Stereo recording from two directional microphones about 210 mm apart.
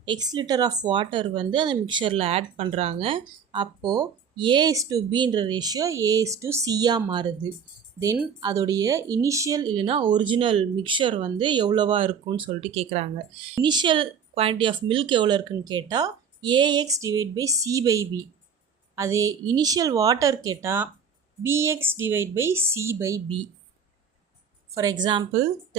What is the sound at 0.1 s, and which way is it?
Speech, 20° right (ahead or behind).